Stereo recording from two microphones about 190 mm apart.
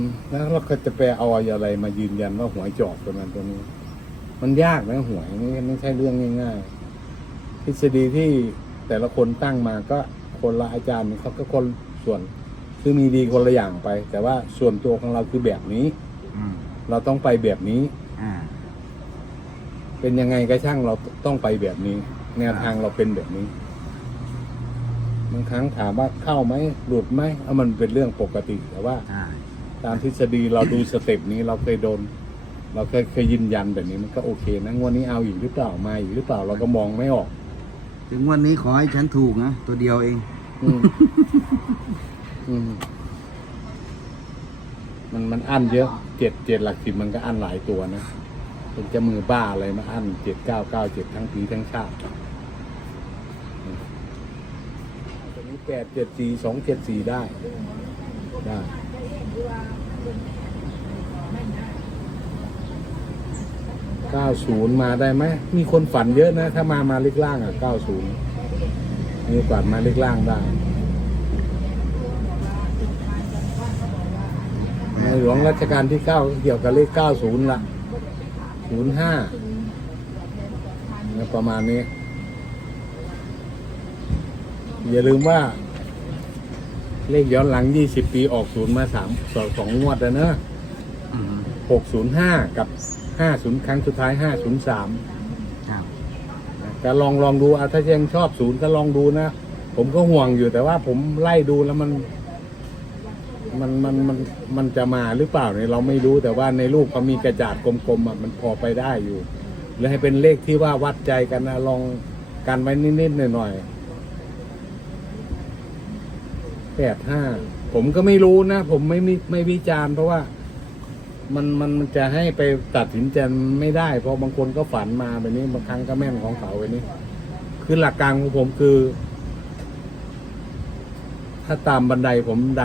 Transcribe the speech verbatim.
แล้วเราก็จะไปเอาอะไรมายืนยันว่าหวยจอบตัวนั้นตัวนี้มันยากนะหวยนี่ไม่ใช่เรื่องง่ายๆทฤษฎีที่แต่ละคนตั้งมาก็คนละอาจารย์เขาก็คนส่วนคือมีดีคนละอย่างไปแต่ว่าส่วนตัวของเราคือแบบนี้เราต้องไปแบบนี้เป็นยังไงก็ช่างเราต้องไปแบบนี้แนวทางเราเป็นแบบนี้บางครั้งถามว่าเข้าไหมหลุดไหมเอามันเป็นเรื่องปกติแต่ว่าตามทฤษฎีเราดูสเต็ปนี้เราเคยโดนเราเคยเคยยืนยันแบบนี้มันก็โอเคนะงวดนี้เอาอีกหรือเปล่ามาอีกหรือเปล่าเราก็มองไม่ออกถึงวันนี้ขอให้ฉันถูกนะตัวเดียวเองอืมอืมมันมันอั้นเยอะเจ็ดเจ็ดหลักสิบมันก็อั้นหลายตัวนะเป็นจะมือบ้าอะไรมาอั้นเจ็ดเก้าเก้าเจ็ดทั้งปีทั้งชาติตัวนี้แปดเจ็ดสี่สองเจ็ดสี่ได้ได้เก้าศูนย์มาได้ไหมมีคนฝันเยอะนะถ้ามามาเล็กล่างอ่ะเก้าศูนย์มีโอกาสมาเล็กล่างได้ในหลวงรัชกาลที่เก้าเกี่ยวกับเลขเก้าศูนย์ละศูนย์ห้าประมาณนี้อย่าลืมว่าเลขย้อนหลังยี่สิบปีออกศูนย์มาสามสองสองงวดแล้วเนอะหกศูนย์ห้ากับห้าศูนย์ครั้งสุดท้ายห้าศูนย์สามจะลองลองดูอ่ะถ้ายังชอบศูนย์ก็ลองดูนะผมก็ห่วงอยู่แต่ว่าผมไล่ดูแล้วมันมันมันมันมันจะมาหรือเปล่าเนี่ยเราไม่รู้แต่ว่าในรูปเขามีกระจาดกลมๆอ่ะมันพอไปได้อยู่แล้วให้เป็นเลขที่ว่าวัดใจกันนะลองกันไว้นิดๆหน่อยๆแปดห้าผมก็ไม่รู้นะผมไม่ไม่ไม่วิจารณ์เพราะว่ามันมันมันจะให้ไปตัดสินใจไม่ได้เพราะบางคนก็ฝันมาแบบนี้บางครั้งก็แม่นของเขาแบบนี้คือหลักการของผมคือถ้าตามบันไดผม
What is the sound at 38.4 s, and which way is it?
Speech, 20° right (ahead or behind).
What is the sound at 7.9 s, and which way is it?
Speech, 5° left (ahead or behind).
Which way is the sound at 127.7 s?
5° left (ahead or behind).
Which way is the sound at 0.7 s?
Centre (ahead or behind).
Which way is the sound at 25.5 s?
10° left (ahead or behind).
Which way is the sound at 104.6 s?
5° left (ahead or behind).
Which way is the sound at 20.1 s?
10° left (ahead or behind).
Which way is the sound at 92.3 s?
5° left (ahead or behind).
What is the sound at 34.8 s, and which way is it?
A man's voice, 5° left (ahead or behind).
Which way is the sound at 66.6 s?
5° left (ahead or behind).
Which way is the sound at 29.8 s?
10° left (ahead or behind).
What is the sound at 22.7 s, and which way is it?
A man's voice, centre (ahead or behind).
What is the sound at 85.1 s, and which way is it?
Speech, 5° left (ahead or behind).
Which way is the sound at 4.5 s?
5° left (ahead or behind).